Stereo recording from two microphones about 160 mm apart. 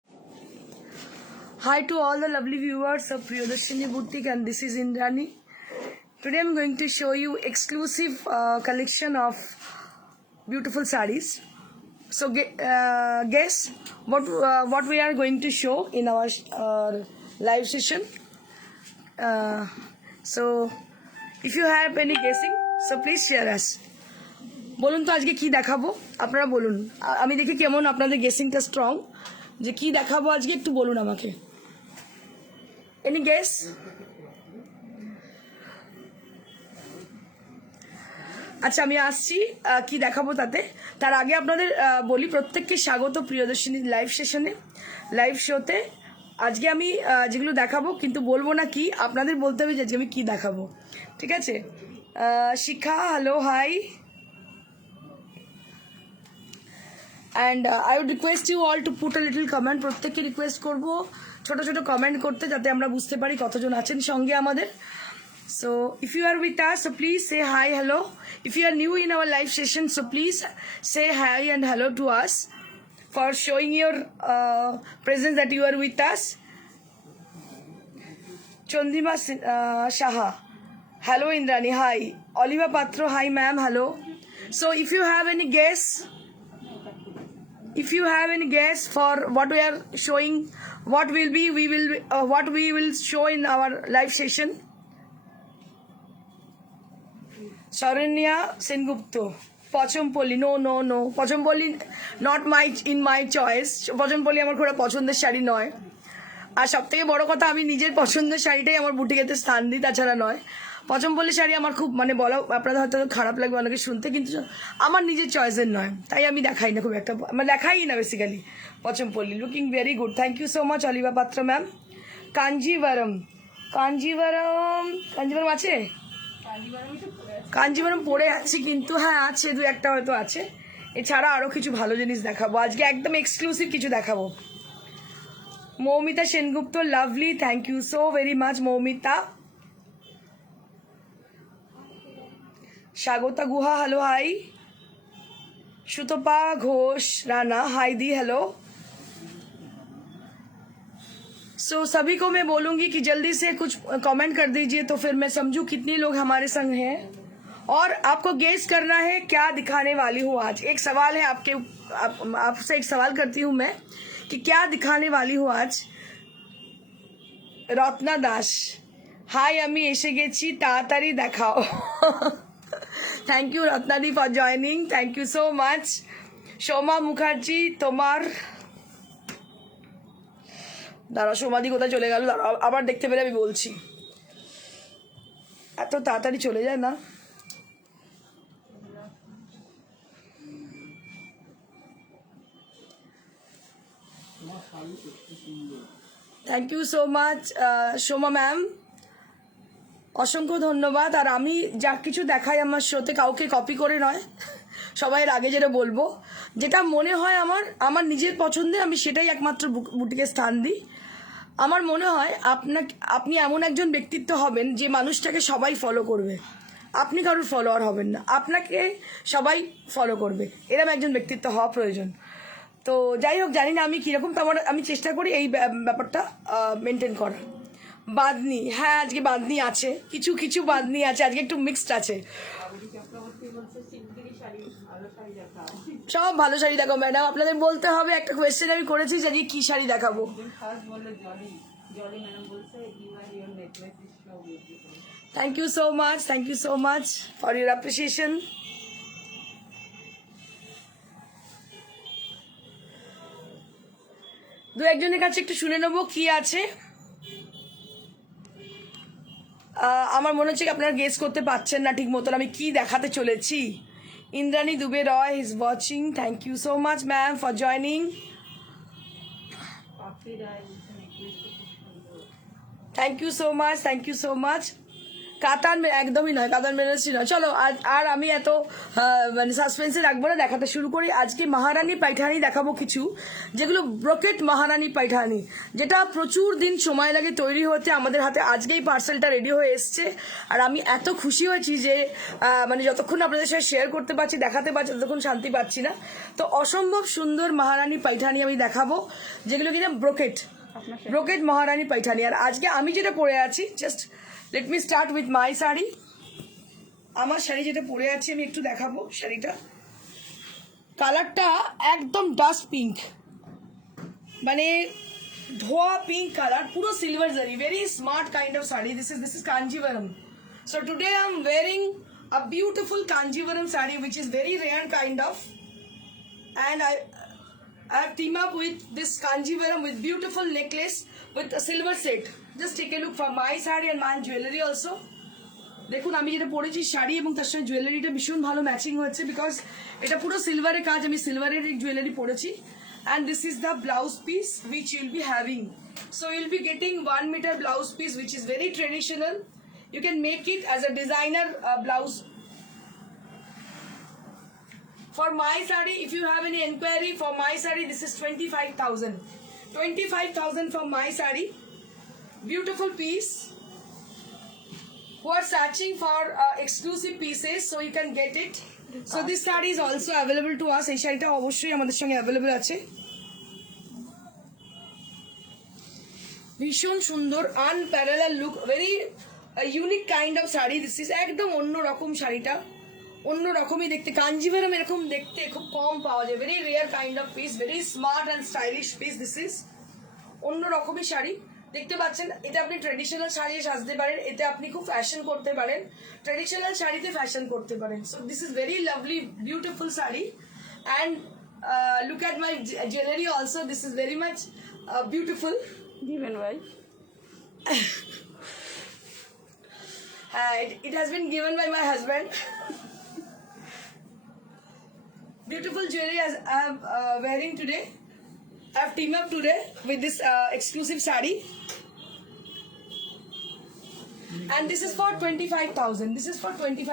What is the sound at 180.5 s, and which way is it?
Speech, centre (ahead or behind).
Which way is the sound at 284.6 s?
20° right (ahead or behind).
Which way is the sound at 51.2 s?
10° right (ahead or behind).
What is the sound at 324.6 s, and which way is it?
A woman's voice, 90° right.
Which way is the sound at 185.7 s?
Centre (ahead or behind).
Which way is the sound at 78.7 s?
10° right (ahead or behind).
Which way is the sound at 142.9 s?
Centre (ahead or behind).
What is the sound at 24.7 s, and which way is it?
A woman's voice, 30° right (ahead or behind).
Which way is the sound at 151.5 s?
25° right (ahead or behind).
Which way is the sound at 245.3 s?
25° right (ahead or behind).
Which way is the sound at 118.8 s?
5° right (ahead or behind).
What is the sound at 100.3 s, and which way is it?
Speech, 20° right (ahead or behind).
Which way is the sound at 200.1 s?
25° right (ahead or behind).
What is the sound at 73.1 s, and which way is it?
A woman's voice, 15° right (ahead or behind).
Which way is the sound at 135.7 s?
10° right (ahead or behind).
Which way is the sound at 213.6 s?
20° right (ahead or behind).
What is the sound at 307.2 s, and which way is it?
Speech, 50° right (ahead or behind).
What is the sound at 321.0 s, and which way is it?
A woman's voice, 75° right (ahead or behind).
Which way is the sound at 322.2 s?
70° right (ahead or behind).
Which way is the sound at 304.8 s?
25° left (ahead or behind).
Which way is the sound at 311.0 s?
40° right (ahead or behind).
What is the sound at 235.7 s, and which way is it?
A woman's voice, 25° right (ahead or behind).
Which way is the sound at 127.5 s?
15° right (ahead or behind).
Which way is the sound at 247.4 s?
15° right (ahead or behind).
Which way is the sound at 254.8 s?
15° right (ahead or behind).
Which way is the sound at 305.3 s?
Centre (ahead or behind).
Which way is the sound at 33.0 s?
15° right (ahead or behind).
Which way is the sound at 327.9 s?
90° right.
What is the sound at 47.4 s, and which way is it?
Speech, 15° right (ahead or behind).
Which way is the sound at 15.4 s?
20° right (ahead or behind).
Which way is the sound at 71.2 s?
25° right (ahead or behind).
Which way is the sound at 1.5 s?
25° right (ahead or behind).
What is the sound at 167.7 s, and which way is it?
A woman's voice, 10° right (ahead or behind).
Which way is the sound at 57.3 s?
15° right (ahead or behind).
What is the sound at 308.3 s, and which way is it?
Speech, 55° right (ahead or behind).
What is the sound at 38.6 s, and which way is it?
A woman's voice, 15° right (ahead or behind).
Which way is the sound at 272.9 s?
Centre (ahead or behind).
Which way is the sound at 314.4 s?
55° right (ahead or behind).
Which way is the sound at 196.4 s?
25° right (ahead or behind).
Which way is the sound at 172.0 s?
20° right (ahead or behind).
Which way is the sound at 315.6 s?
45° right (ahead or behind).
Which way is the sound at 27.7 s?
30° right (ahead or behind).